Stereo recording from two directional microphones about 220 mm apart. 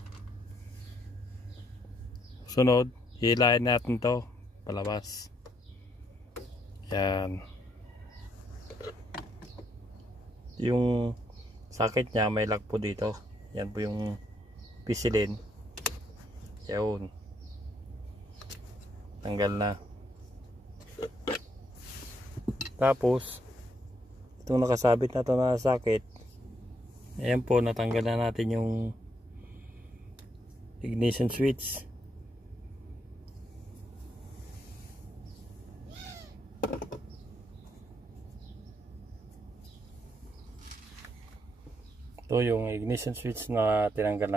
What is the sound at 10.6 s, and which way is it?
Speech, 20° right (ahead or behind).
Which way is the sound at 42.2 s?
15° right (ahead or behind).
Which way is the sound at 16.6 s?
15° right (ahead or behind).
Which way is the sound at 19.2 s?
20° right (ahead or behind).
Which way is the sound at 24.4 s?
15° right (ahead or behind).